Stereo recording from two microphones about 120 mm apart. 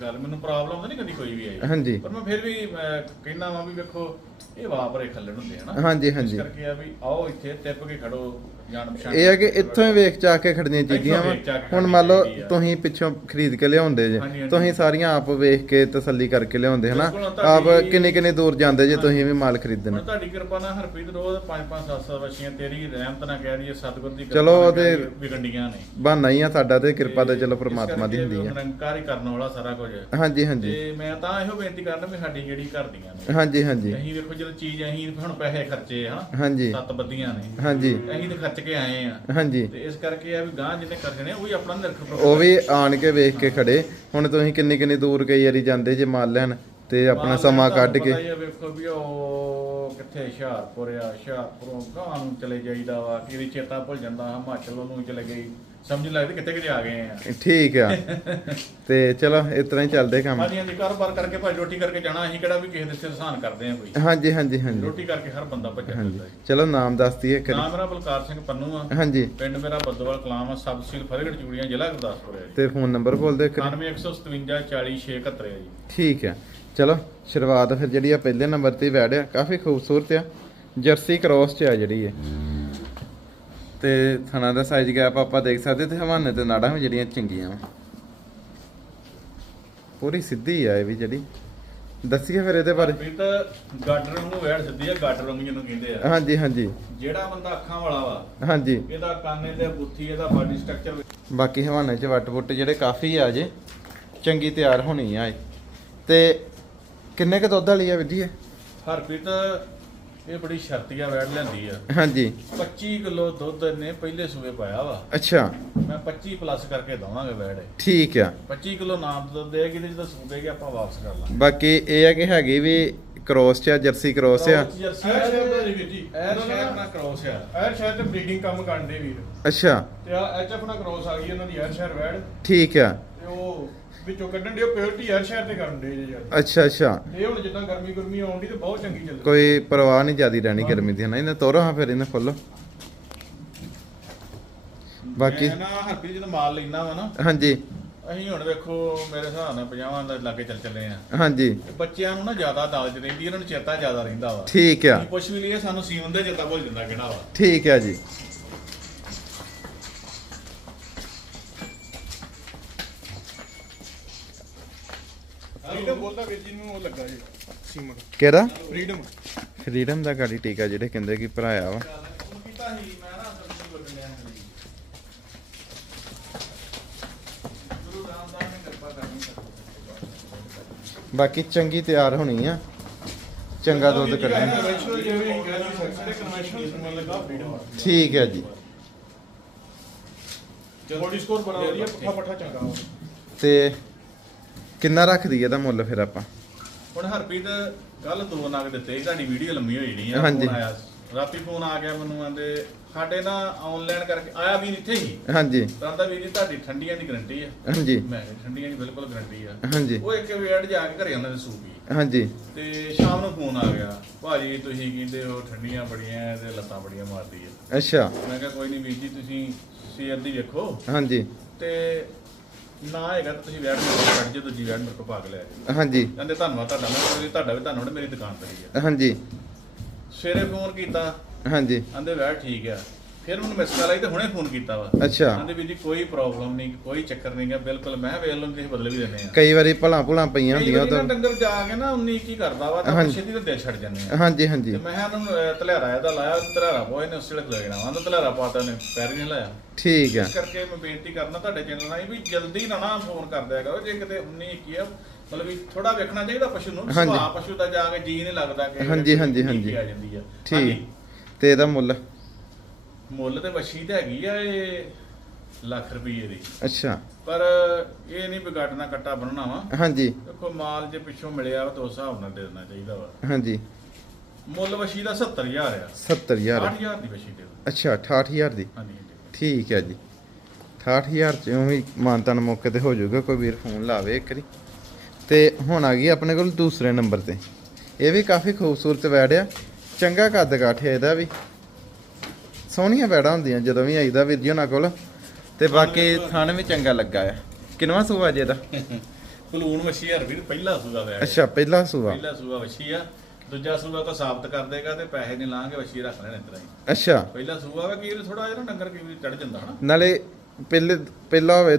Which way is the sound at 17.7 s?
30° right (ahead or behind).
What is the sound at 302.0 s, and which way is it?
A man's voice, centre (ahead or behind).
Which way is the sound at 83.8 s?
20° right (ahead or behind).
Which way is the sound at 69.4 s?
5° right (ahead or behind).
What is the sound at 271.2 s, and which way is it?
A man's voice, 5° right (ahead or behind).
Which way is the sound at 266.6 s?
25° right (ahead or behind).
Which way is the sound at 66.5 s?
25° right (ahead or behind).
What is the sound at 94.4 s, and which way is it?
Speech, 5° right (ahead or behind).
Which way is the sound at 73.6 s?
5° left (ahead or behind).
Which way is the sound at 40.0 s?
5° right (ahead or behind).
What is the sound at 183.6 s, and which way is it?
Speech, 25° right (ahead or behind).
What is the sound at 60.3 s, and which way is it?
A man's voice, centre (ahead or behind).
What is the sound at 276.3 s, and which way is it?
Speech, 25° right (ahead or behind).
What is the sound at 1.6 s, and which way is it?
Speech, 25° right (ahead or behind).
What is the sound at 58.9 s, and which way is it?
A man's voice, 25° right (ahead or behind).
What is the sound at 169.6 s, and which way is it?
Speech, 20° right (ahead or behind).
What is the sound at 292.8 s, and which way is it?
Speech, 25° right (ahead or behind).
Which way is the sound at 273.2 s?
25° right (ahead or behind).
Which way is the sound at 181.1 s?
20° right (ahead or behind).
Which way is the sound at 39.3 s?
20° right (ahead or behind).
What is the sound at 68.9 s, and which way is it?
A man's voice, 25° right (ahead or behind).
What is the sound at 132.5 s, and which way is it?
Speech, 25° right (ahead or behind).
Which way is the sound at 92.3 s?
25° right (ahead or behind).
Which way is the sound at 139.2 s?
25° right (ahead or behind).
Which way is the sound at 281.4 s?
20° right (ahead or behind).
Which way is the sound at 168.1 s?
25° right (ahead or behind).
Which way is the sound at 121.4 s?
20° right (ahead or behind).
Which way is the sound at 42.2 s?
25° right (ahead or behind).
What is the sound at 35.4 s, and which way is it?
Speech, 5° right (ahead or behind).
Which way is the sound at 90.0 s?
20° right (ahead or behind).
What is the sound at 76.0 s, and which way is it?
Speech, 20° right (ahead or behind).